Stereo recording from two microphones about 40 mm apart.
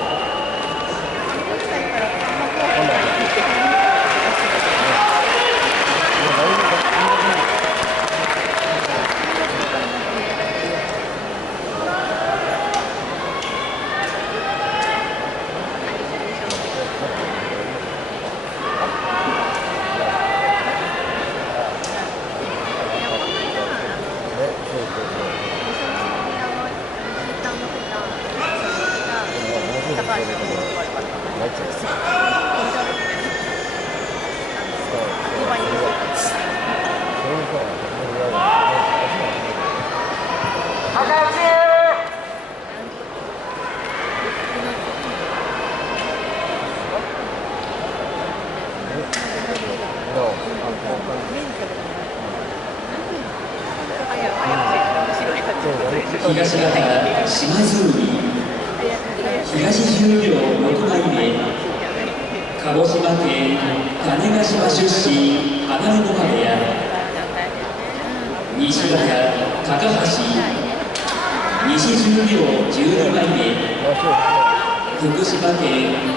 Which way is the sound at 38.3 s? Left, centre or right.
Right.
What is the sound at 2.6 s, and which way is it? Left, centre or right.
Run, right.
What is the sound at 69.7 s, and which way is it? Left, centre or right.
A man's voice, centre.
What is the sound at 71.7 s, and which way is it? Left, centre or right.
Speech, centre.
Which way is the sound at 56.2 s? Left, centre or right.
Centre.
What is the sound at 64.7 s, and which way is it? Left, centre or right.
A man's voice, centre.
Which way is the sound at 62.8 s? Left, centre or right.
Centre.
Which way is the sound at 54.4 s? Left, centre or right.
Right.